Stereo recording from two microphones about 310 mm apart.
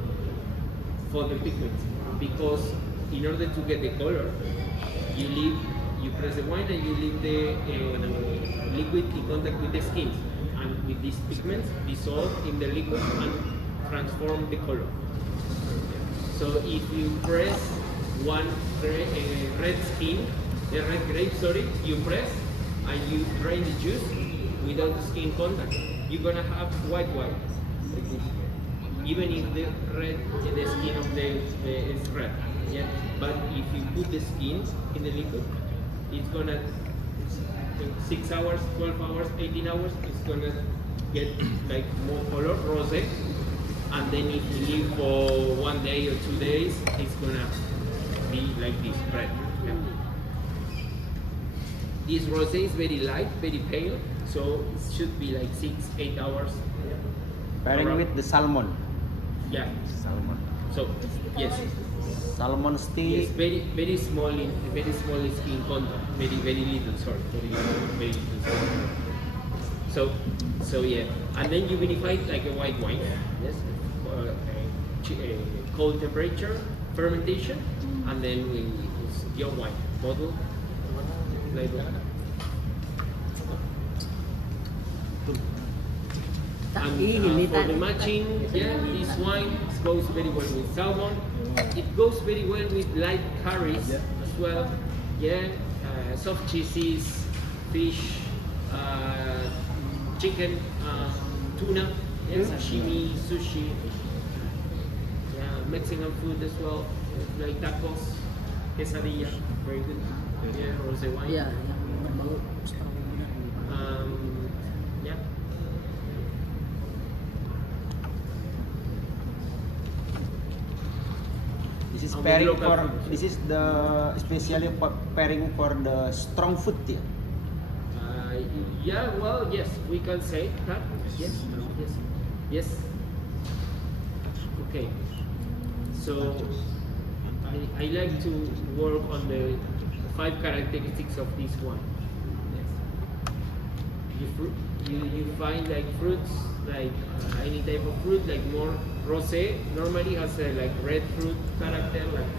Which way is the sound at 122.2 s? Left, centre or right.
Left.